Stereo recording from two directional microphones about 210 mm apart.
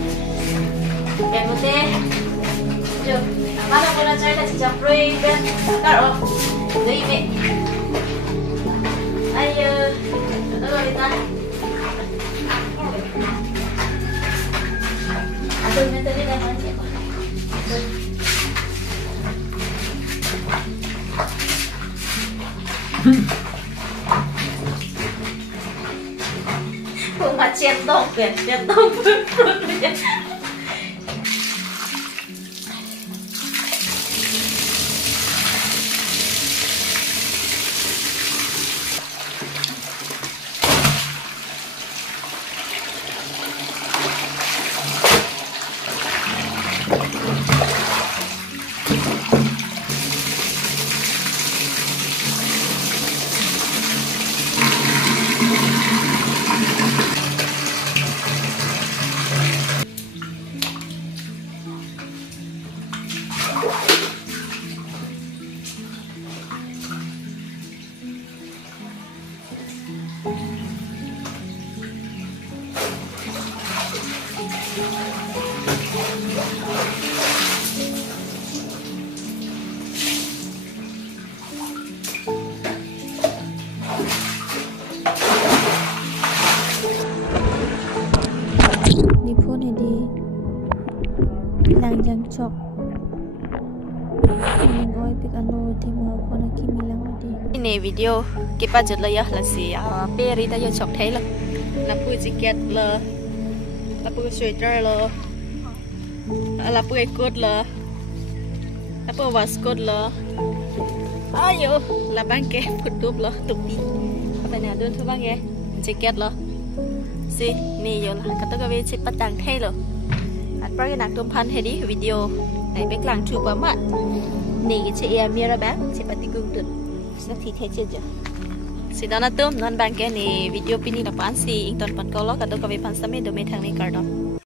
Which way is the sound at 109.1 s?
30° left (ahead or behind).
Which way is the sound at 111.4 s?
30° left (ahead or behind).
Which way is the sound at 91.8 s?
10° right (ahead or behind).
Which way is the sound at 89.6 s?
10° right (ahead or behind).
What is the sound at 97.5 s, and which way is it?
Speech, 5° right (ahead or behind).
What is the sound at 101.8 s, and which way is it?
Music, 35° left (ahead or behind).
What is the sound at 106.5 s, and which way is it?
Music, 35° left (ahead or behind).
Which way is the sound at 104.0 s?
35° left (ahead or behind).